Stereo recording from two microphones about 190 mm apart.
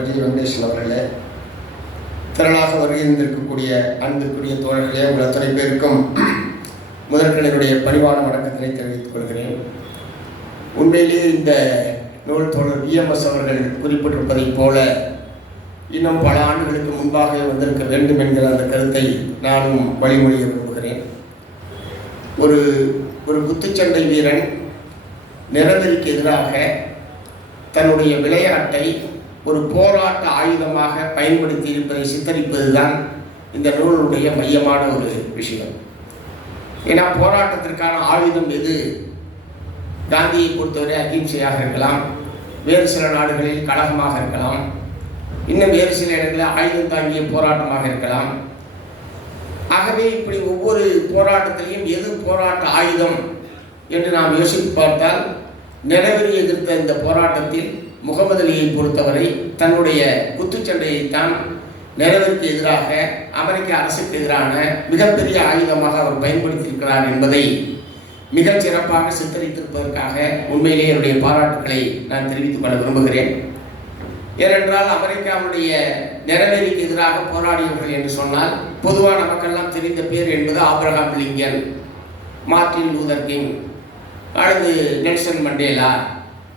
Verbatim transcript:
வெங்கடேஷ் அவர்களே, திரளாக வருகின்றிருக்கக்கூடிய அன்பிற்குரிய தோழர்களே, உங்கள் அத்தனை பேருக்கும் முதற்கனையுடைய பணிவான வணக்கத்தினை தெரிவித்துக் கொள்கிறேன். உண்மையிலேயே இந்த நூல் தோழர் விஎம்எஸ் அவர்கள் குறிப்பிட்டிருப்பதைப் போல இன்னும் பல ஆண்டுகளுக்கு முன்பாக வந்திருக்க வேண்டும் என்கிற அந்த கருத்தை நானும் வழிமொழிய விரும்புகிறேன். ஒரு ஒரு குத்துச்சண்டை வீரன் நிறவெறிக்கு எதிராக தன்னுடைய விளையாட்டை ஒரு போராட்ட ஆயுதமாக பயன்படுத்தி இருப்பதை சித்தரிப்பதுதான் இந்த நூலுடைய மையமான ஒரு விஷயம். ஏன்னா போராட்டத்திற்கான ஆயுதம் எது? காந்தியை பொறுத்தவரை அகிம்சையாக இருக்கலாம், வேறு சில நாடுகளில் கலகமாக இருக்கலாம், இன்னும் வேறு சில இடங்களில் ஆயுதம் தாங்கிய போராட்டமாக இருக்கலாம். ஆகவே இப்படி ஒவ்வொரு போராட்டத்திலையும் எது போராட்ட ஆயுதம் என்று நாம் யோசித்து பார்த்தால், நிறவெறி எதிர்த்த இந்த போராட்டத்தில் முகமது அலியை பொறுத்தவரை தன்னுடைய குத்துச்சண்டையைத்தான் நிறவெறிக்கு எதிராக அமெரிக்க அரசுக்கு எதிரான மிகப்பெரிய ஆயுதமாக அவர் பயன்படுத்தியிருக்கிறார் என்பதை மிகச் சிறப்பாக சித்தரித்திருப்பதற்காக உண்மையிலேயே என்னுடைய பாராட்டுக்களை நான் தெரிவித்துக் கொள்ள விரும்புகிறேன். ஏனென்றால் அமெரிக்காவுடைய நிறவெறிக்கு எதிராக போராடியவர்கள் என்று சொன்னால் பொதுவாக நமக்கெல்லாம் தெரிந்த பேர் என்பது Abraham Lincoln, Martin Luther king, அல்லது நெல்சன் மண்டேலா,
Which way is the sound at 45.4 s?
65° left (ahead or behind).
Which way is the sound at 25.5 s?
65° left (ahead or behind).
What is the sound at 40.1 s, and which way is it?
A man's voice, 65° left (ahead or behind).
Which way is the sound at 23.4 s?
65° left (ahead or behind).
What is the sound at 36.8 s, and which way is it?
A man's voice, 65° left (ahead or behind).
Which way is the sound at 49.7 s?
65° left (ahead or behind).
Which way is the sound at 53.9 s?
65° left (ahead or behind).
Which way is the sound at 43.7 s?
65° left (ahead or behind).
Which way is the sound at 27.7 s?
65° left (ahead or behind).